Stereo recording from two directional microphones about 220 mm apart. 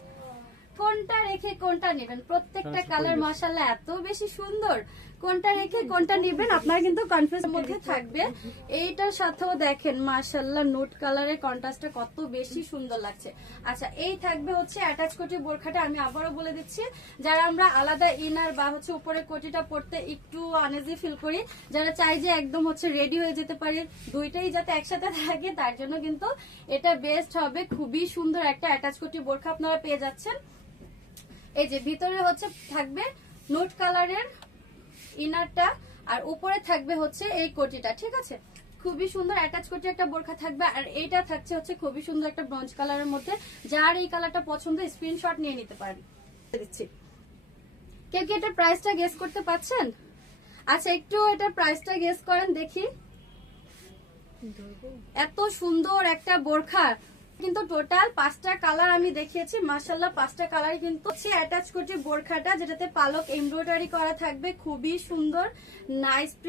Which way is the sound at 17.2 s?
15° left (ahead or behind).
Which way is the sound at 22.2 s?
15° left (ahead or behind).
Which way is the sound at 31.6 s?
15° left (ahead or behind).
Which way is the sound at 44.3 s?
15° left (ahead or behind).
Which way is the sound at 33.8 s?
15° left (ahead or behind).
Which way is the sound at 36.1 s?
15° left (ahead or behind).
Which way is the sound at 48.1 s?
15° left (ahead or behind).